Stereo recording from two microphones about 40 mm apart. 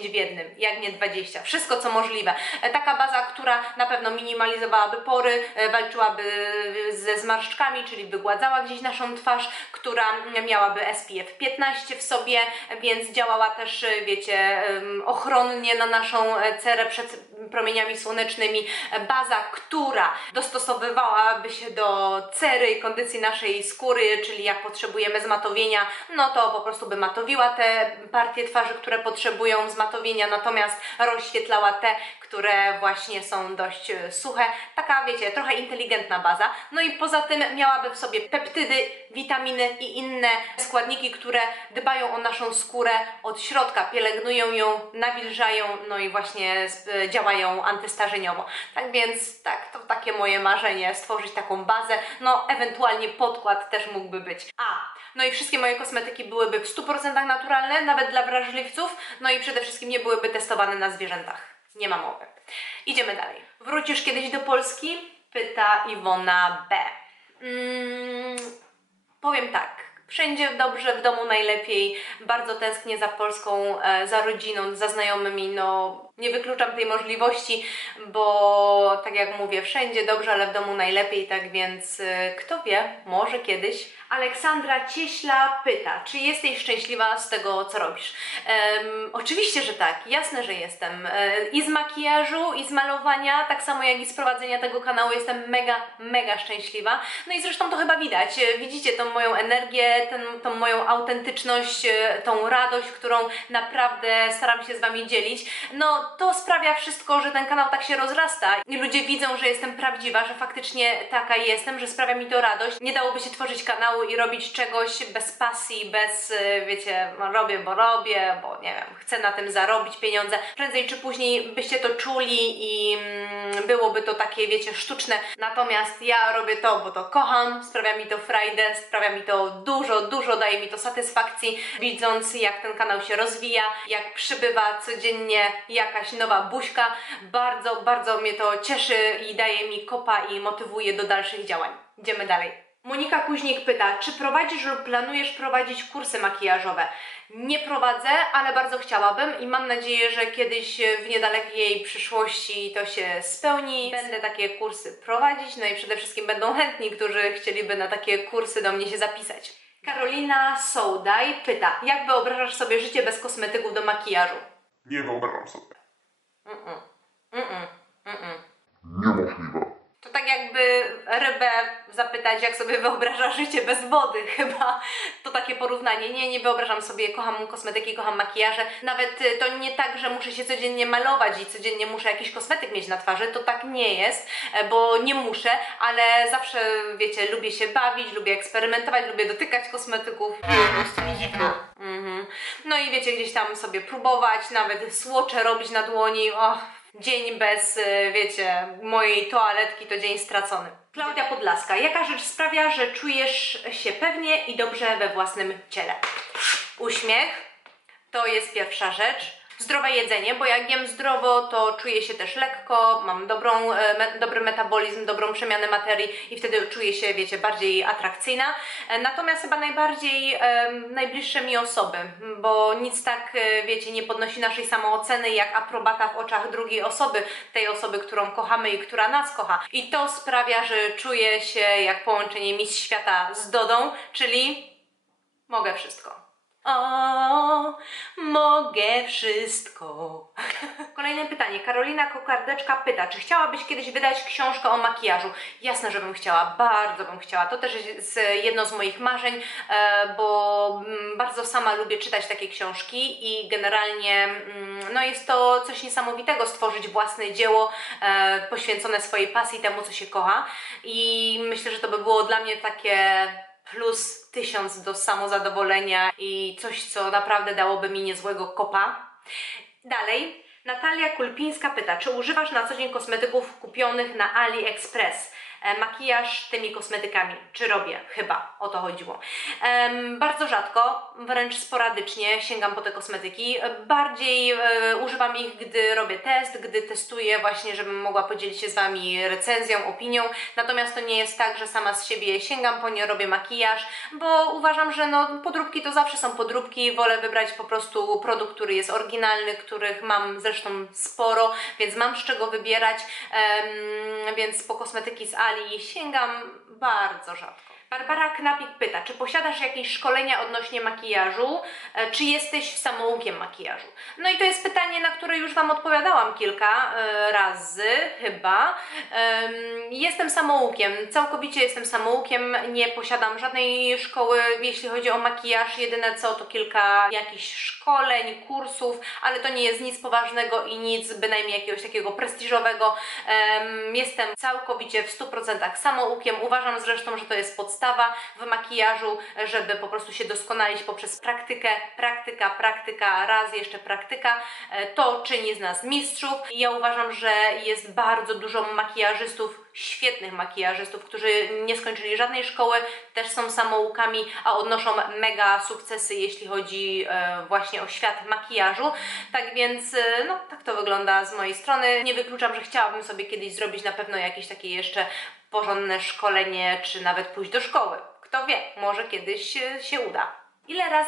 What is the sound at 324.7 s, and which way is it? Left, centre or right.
A woman's voice, centre.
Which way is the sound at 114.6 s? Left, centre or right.
Centre.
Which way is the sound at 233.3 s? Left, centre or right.
Centre.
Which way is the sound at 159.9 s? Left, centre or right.
Left.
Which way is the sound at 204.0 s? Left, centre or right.
Centre.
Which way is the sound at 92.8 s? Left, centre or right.
Centre.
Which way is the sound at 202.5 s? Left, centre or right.
Centre.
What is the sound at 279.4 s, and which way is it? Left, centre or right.
A woman's voice, centre.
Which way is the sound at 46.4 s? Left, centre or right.
Centre.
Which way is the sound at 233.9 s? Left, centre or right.
Centre.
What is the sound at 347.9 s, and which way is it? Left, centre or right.
A woman's voice, centre.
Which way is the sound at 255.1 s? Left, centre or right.
Centre.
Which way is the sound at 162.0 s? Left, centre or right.
Centre.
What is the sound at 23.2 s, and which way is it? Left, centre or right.
Speech, centre.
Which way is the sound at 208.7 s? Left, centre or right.
Centre.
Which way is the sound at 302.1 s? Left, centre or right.
Centre.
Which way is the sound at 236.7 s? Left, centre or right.
Centre.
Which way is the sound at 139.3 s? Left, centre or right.
Centre.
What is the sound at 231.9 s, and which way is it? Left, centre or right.
A woman's voice, centre.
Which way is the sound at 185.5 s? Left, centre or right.
Centre.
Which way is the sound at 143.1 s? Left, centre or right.
Left.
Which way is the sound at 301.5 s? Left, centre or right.
Centre.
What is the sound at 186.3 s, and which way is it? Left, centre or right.
A woman's voice, centre.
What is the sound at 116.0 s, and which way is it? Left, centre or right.
A woman's voice, centre.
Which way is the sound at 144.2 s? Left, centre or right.
Centre.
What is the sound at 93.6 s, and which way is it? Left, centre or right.
Speech, centre.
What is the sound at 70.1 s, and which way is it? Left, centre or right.
A woman's voice, centre.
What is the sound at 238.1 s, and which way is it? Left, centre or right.
A woman's voice, centre.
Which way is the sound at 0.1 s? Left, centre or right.
Centre.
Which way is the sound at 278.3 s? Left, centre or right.
Centre.